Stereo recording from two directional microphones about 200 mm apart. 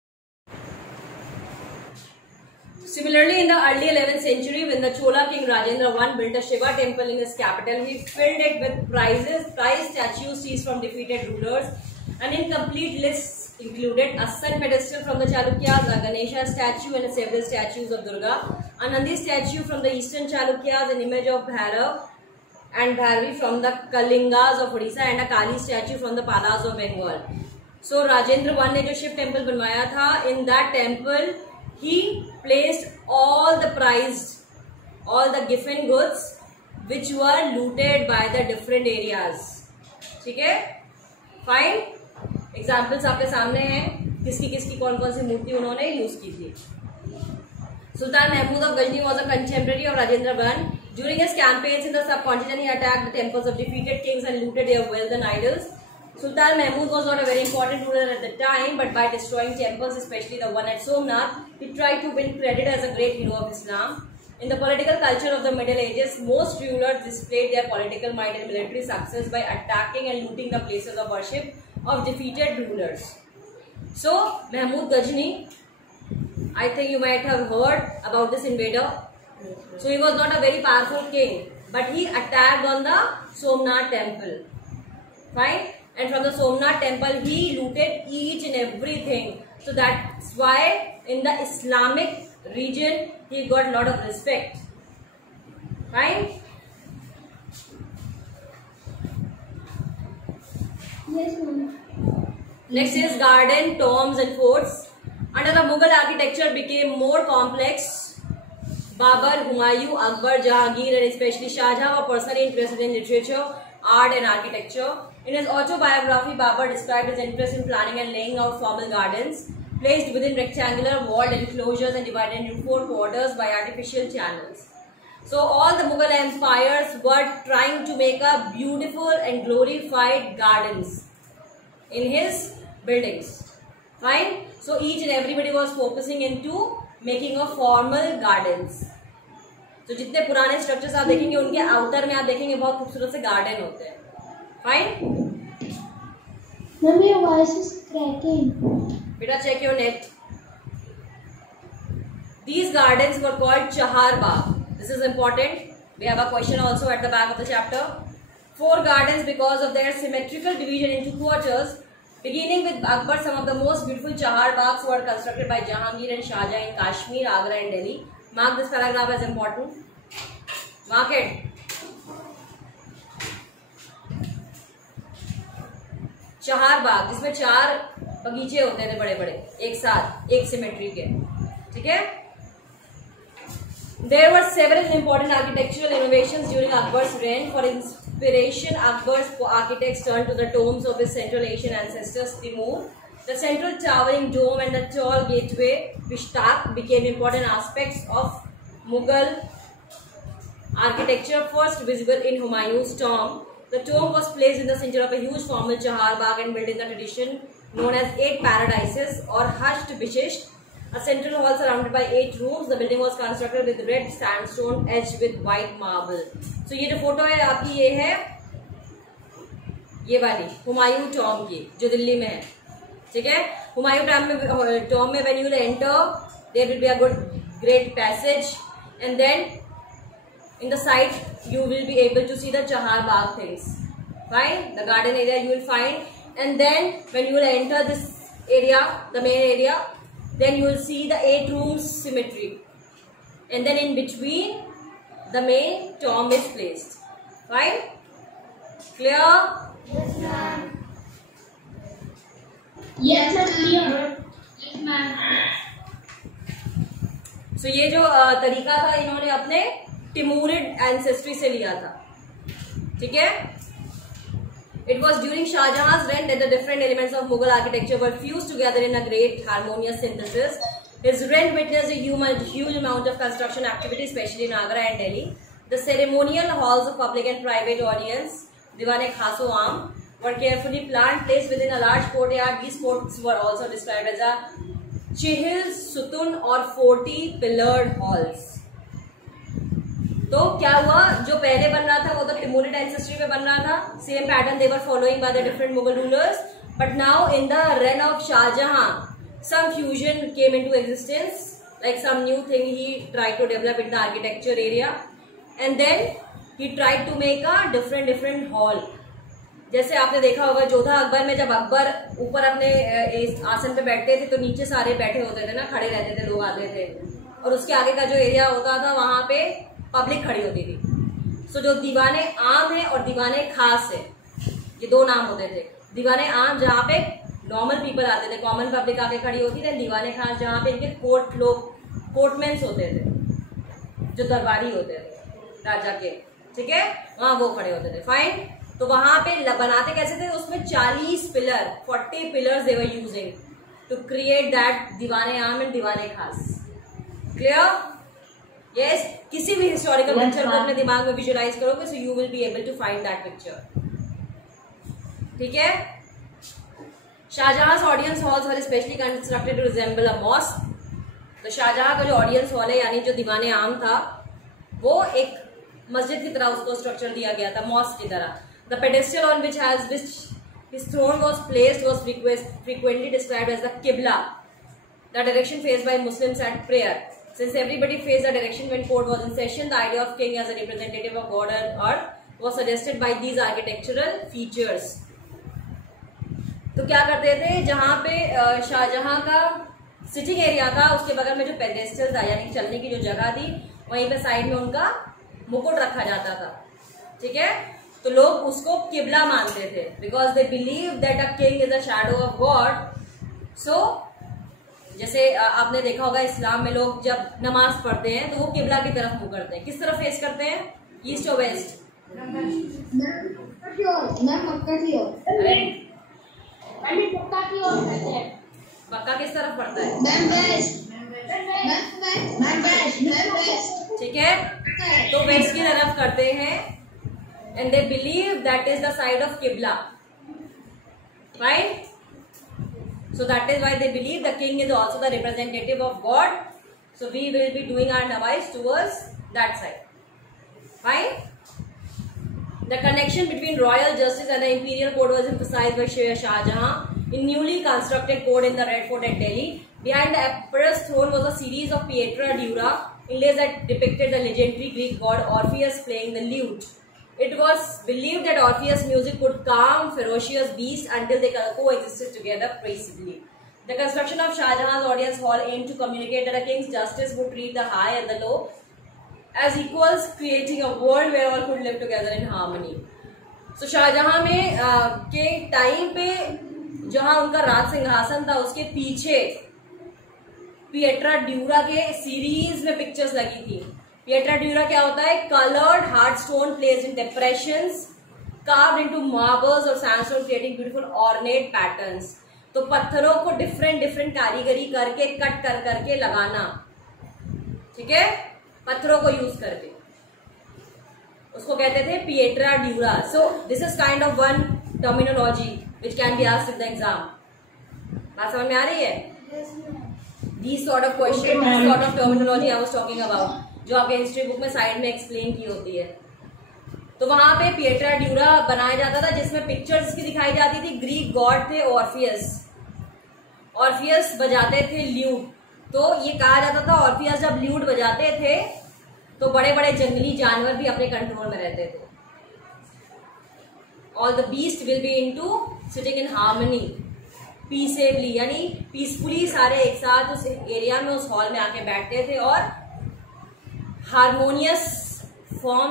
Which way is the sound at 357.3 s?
55° left (ahead or behind).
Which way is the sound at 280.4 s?
55° left (ahead or behind).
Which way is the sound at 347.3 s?
55° left (ahead or behind).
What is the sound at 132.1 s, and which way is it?
A woman's voice, 55° left (ahead or behind).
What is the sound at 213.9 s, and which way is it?
A woman's voice, 60° left (ahead or behind).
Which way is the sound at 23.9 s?
55° left (ahead or behind).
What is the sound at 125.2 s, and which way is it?
A woman's voice, 55° left (ahead or behind).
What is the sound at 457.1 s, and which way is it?
A woman's voice, 55° left (ahead or behind).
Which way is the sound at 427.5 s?
55° left (ahead or behind).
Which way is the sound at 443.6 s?
55° left (ahead or behind).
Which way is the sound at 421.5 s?
15° left (ahead or behind).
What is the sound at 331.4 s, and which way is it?
A woman's voice, 55° left (ahead or behind).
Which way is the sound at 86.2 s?
55° left (ahead or behind).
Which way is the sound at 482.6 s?
55° left (ahead or behind).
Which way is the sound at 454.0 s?
55° left (ahead or behind).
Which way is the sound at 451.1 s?
55° left (ahead or behind).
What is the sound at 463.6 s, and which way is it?
A woman's voice, 55° left (ahead or behind).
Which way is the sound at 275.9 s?
60° left (ahead or behind).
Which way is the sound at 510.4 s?
55° left (ahead or behind).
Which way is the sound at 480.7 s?
55° left (ahead or behind).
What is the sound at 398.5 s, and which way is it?
A woman's voice, 55° left (ahead or behind).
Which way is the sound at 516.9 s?
55° left (ahead or behind).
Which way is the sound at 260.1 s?
55° left (ahead or behind).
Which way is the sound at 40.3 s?
55° left (ahead or behind).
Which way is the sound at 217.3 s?
55° left (ahead or behind).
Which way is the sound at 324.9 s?
55° left (ahead or behind).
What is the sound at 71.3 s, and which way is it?
A man's voice, 55° left (ahead or behind).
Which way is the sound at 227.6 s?
55° left (ahead or behind).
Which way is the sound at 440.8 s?
55° left (ahead or behind).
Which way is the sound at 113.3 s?
55° left (ahead or behind).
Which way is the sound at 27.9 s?
55° left (ahead or behind).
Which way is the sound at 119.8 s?
55° left (ahead or behind).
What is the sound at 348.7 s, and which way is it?
A woman's voice, 55° left (ahead or behind).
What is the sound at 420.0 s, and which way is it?
A woman's voice, 15° left (ahead or behind).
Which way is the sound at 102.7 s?
60° left (ahead or behind).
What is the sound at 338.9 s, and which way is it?
A woman's voice, 55° left (ahead or behind).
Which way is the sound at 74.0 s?
55° left (ahead or behind).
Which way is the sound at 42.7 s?
55° left (ahead or behind).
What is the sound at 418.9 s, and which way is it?
A woman's voice, 55° left (ahead or behind).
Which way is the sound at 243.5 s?
55° left (ahead or behind).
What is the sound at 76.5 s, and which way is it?
A woman's voice, 55° left (ahead or behind).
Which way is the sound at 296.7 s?
55° left (ahead or behind).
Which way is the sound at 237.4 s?
55° left (ahead or behind).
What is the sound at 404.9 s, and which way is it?
A woman's voice, 55° left (ahead or behind).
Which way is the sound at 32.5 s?
60° left (ahead or behind).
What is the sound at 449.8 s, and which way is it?
A woman's voice, 55° left (ahead or behind).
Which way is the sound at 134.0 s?
55° left (ahead or behind).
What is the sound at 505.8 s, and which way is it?
A woman's voice, 55° left (ahead or behind).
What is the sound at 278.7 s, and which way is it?
A woman's voice, 55° left (ahead or behind).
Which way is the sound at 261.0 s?
55° left (ahead or behind).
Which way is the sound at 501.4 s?
55° left (ahead or behind).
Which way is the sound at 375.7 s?
55° left (ahead or behind).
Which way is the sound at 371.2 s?
55° left (ahead or behind).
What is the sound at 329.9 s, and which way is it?
A woman's voice, 55° left (ahead or behind).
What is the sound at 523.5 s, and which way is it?
A woman's voice, 55° left (ahead or behind).